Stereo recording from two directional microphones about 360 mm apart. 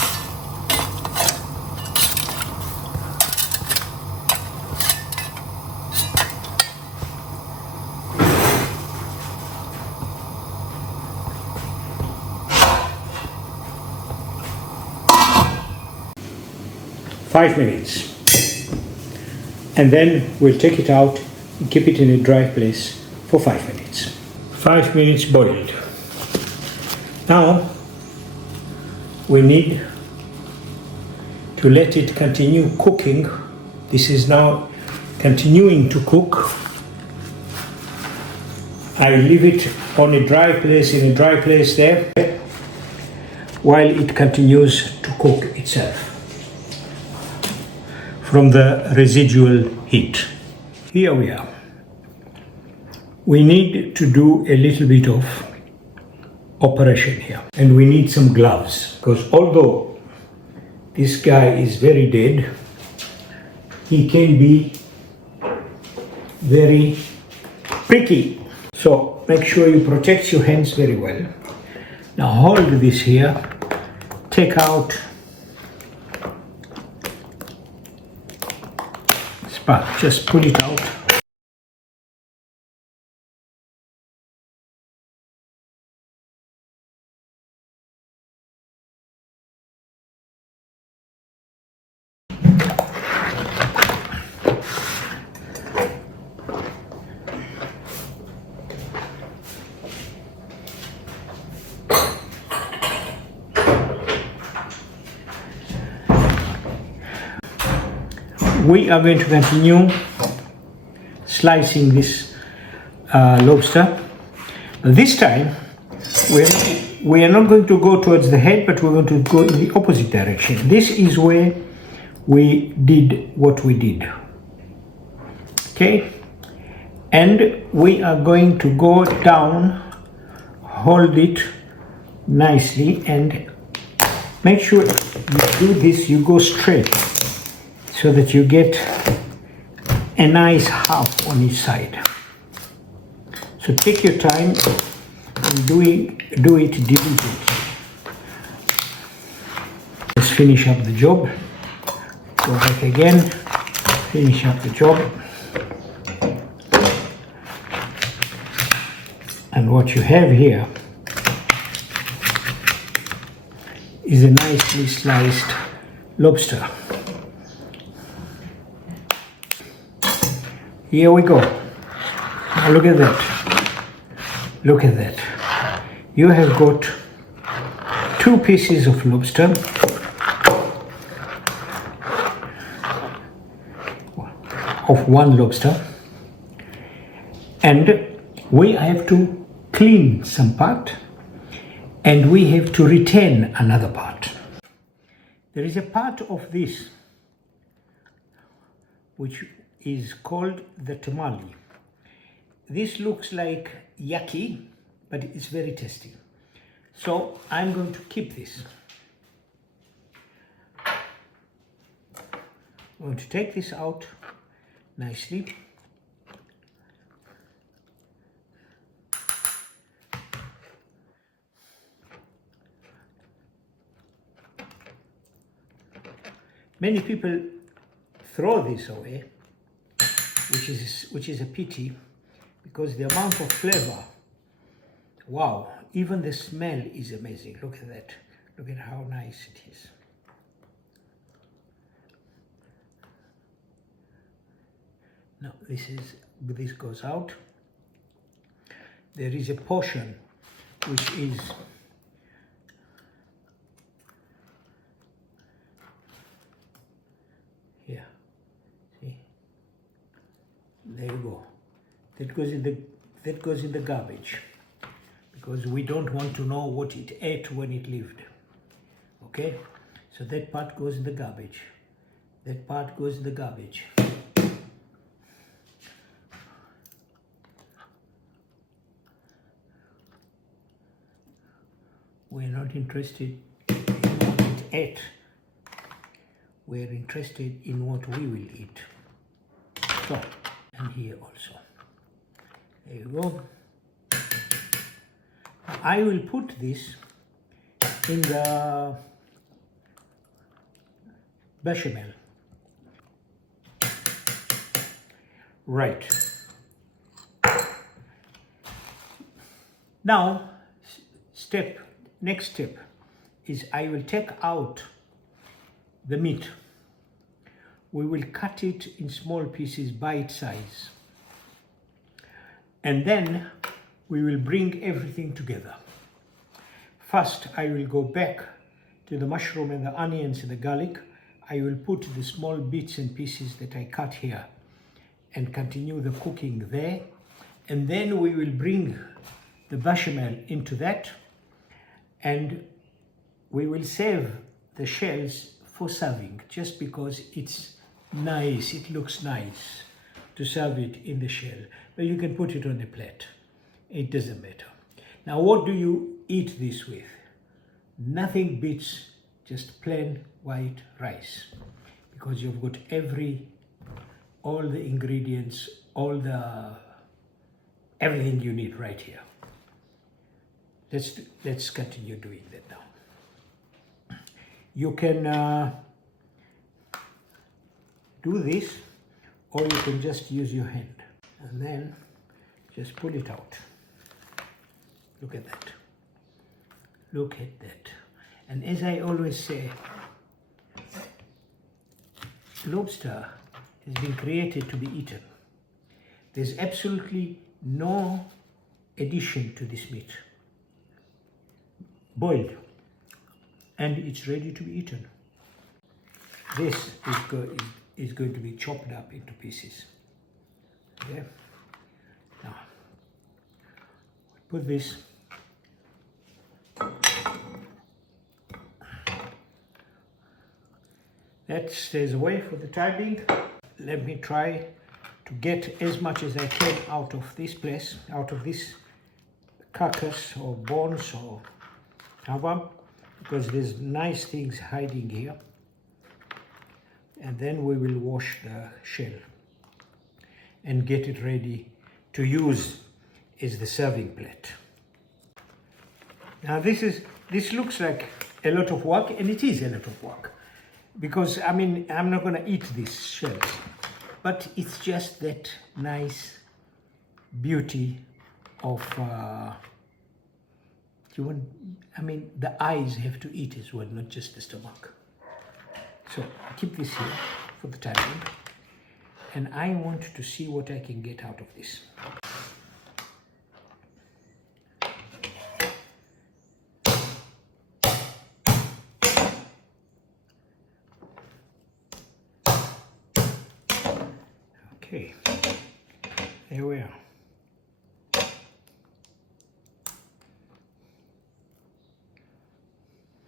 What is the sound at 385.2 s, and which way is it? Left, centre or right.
Speech, centre.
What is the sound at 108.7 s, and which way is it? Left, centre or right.
Speech, centre.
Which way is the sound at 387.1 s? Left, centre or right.
Centre.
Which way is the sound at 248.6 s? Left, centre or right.
Centre.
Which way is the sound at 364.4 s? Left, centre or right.
Centre.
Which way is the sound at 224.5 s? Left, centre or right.
Centre.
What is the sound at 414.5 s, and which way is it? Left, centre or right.
Speech, centre.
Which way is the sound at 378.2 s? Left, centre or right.
Centre.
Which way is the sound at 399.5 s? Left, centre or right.
Centre.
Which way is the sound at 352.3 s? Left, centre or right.
Centre.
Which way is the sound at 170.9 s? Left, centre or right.
Centre.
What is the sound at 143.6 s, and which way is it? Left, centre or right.
Speech, centre.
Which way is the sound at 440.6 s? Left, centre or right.
Centre.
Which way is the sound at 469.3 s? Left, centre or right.
Centre.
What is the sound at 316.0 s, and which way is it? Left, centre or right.
Speech, centre.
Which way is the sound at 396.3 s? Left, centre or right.
Centre.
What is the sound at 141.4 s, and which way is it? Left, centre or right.
Speech, centre.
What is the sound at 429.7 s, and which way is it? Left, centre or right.
Speech, centre.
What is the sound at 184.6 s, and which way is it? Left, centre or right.
Speech, centre.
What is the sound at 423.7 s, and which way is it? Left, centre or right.
Speech, centre.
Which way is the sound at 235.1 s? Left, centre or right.
Centre.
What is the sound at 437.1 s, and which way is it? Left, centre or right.
Speech, centre.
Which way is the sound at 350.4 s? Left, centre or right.
Centre.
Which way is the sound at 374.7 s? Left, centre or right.
Centre.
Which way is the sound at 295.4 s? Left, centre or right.
Centre.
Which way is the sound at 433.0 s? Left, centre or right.
Centre.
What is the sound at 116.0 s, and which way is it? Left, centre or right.
Cutlery, centre.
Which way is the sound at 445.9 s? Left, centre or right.
Centre.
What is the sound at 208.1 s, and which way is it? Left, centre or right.
Speech, centre.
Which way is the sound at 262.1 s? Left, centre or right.
Centre.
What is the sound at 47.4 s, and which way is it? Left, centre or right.
Music, centre.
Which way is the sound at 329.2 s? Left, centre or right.
Centre.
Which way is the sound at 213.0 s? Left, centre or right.
Centre.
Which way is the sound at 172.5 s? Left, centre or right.
Centre.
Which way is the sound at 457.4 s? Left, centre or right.
Centre.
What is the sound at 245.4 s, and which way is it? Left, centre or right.
Speech, centre.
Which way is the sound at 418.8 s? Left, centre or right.
Centre.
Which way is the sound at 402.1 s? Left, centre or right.
Centre.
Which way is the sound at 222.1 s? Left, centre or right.
Centre.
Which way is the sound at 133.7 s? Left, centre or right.
Centre.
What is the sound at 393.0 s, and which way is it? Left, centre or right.
Speech, centre.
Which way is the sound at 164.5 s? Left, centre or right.
Centre.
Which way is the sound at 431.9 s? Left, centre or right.
Centre.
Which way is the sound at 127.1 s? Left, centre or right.
Centre.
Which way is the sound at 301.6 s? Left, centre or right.
Centre.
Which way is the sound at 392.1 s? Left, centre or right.
Centre.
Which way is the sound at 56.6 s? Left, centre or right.
Centre.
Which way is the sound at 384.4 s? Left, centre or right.
Centre.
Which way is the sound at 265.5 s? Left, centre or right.
Centre.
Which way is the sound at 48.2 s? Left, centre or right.
Centre.